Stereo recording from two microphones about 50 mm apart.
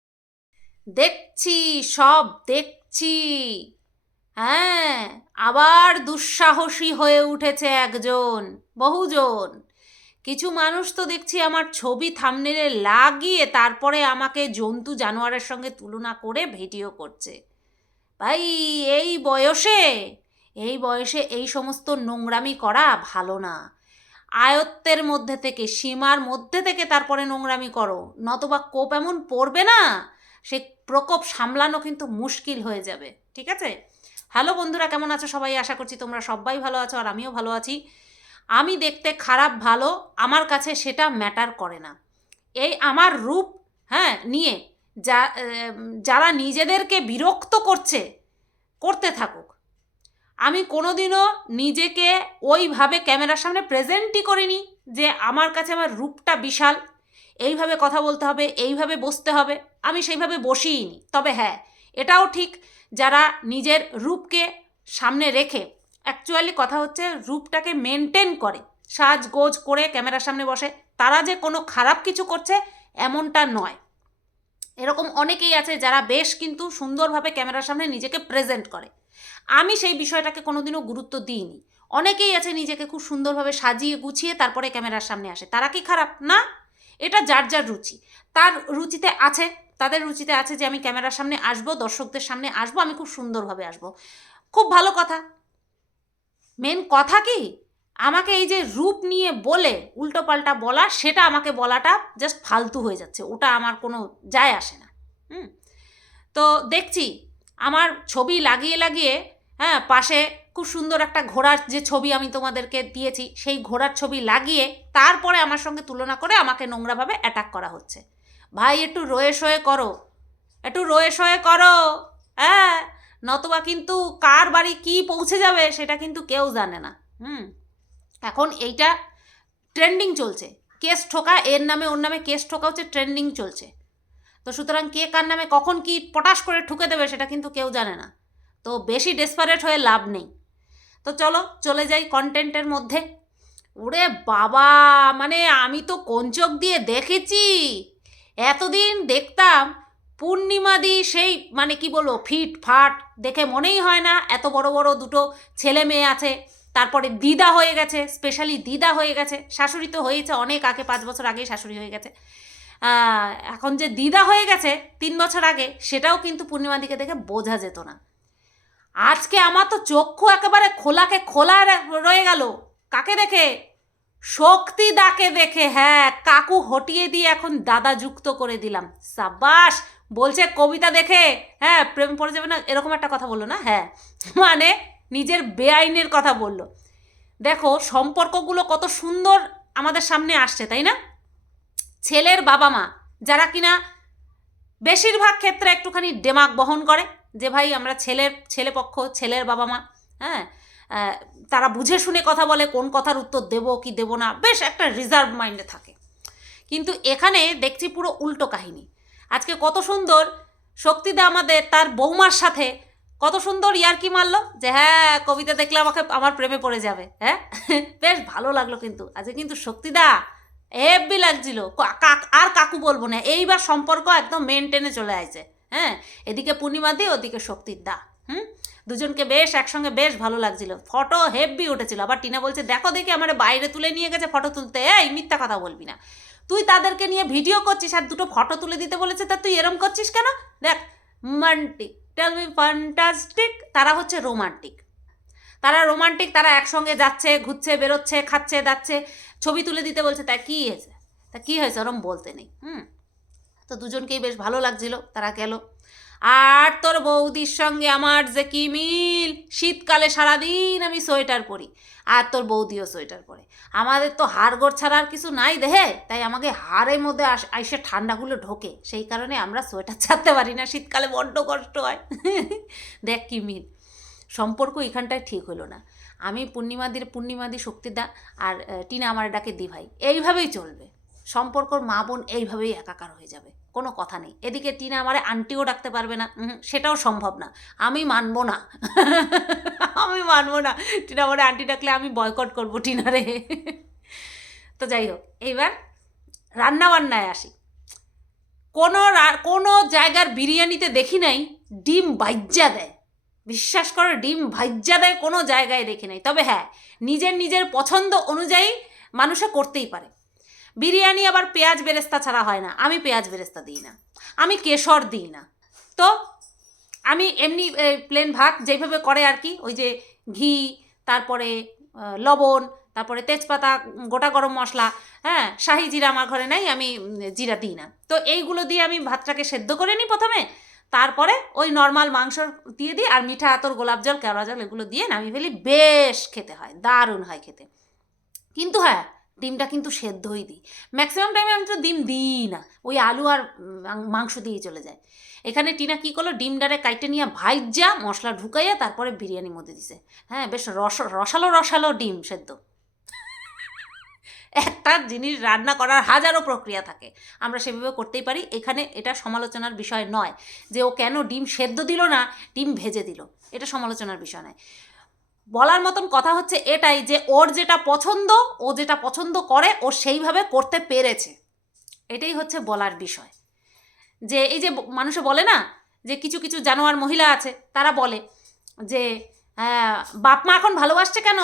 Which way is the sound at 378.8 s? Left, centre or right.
Left.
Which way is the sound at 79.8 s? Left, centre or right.
Left.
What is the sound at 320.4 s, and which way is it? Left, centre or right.
A woman's voice, left.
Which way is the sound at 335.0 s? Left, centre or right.
Left.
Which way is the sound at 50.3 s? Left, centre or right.
Centre.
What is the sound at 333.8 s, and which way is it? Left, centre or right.
A woman's voice, left.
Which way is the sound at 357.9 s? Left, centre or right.
Left.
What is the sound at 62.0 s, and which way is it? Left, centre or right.
A woman's voice, centre.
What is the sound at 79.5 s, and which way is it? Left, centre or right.
A woman's voice, centre.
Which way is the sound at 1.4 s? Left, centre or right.
Left.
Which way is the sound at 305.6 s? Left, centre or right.
Left.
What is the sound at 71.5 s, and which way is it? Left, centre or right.
A woman's voice, left.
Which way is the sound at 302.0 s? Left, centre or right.
Centre.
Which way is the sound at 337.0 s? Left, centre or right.
Centre.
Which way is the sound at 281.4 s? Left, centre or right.
Left.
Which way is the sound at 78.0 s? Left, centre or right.
Left.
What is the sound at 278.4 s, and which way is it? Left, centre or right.
A woman's voice, left.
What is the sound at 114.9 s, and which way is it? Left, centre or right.
A woman's voice, centre.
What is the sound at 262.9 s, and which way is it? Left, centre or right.
A woman's voice, left.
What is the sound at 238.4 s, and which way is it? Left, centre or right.
A woman's voice, left.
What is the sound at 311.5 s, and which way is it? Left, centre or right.
A woman's voice, left.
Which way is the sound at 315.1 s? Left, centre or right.
Left.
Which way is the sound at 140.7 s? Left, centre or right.
Left.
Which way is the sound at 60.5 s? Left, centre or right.
Left.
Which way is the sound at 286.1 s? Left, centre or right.
Left.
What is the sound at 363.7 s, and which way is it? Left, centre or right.
A woman's voice, left.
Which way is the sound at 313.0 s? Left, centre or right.
Centre.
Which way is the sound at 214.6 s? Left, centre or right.
Centre.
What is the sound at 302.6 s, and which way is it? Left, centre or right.
Speech, left.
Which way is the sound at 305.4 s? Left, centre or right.
Centre.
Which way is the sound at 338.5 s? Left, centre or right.
Left.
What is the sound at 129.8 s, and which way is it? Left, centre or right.
A woman's voice, left.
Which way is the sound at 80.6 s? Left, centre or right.
Centre.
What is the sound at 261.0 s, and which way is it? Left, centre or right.
A woman's voice, left.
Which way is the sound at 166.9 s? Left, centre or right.
Left.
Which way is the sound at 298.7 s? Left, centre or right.
Centre.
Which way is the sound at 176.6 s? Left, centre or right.
Left.